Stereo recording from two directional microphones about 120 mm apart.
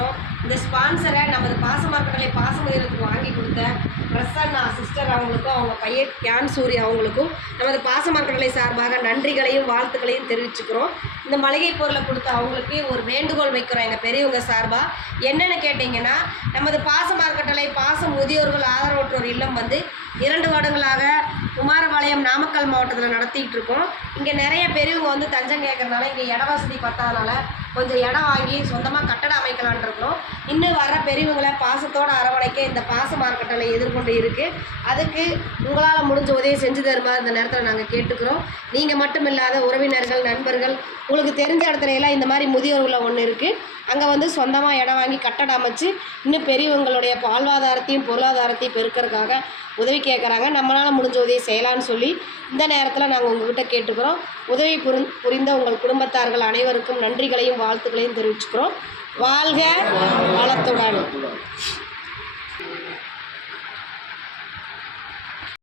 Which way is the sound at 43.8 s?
85° left.